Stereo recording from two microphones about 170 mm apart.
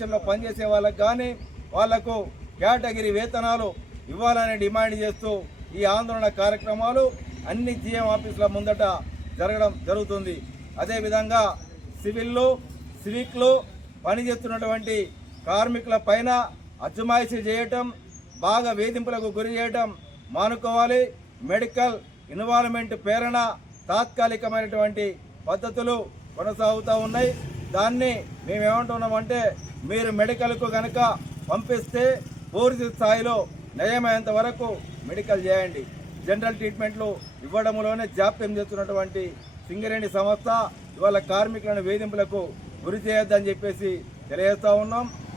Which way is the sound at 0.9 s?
5° right (ahead or behind).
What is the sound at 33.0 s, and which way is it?
A man's voice, 5° right (ahead or behind).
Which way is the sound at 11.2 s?
Centre (ahead or behind).